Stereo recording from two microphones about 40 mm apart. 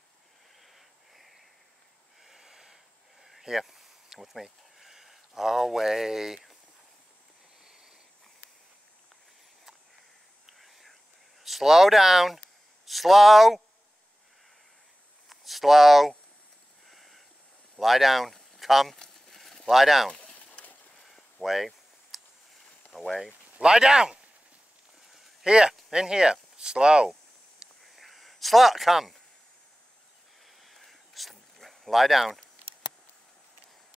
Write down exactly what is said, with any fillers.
Here, with me. Our way. Slow down. Slow. Slow. Lie down. Come. Lie down. Away. Away. Lie down. Here. In here. Slow. Slow. Come. Lie down.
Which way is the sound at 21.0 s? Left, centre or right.
Centre.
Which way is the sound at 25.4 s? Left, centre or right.
Centre.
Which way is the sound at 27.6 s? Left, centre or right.
Centre.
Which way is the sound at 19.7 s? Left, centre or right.
Centre.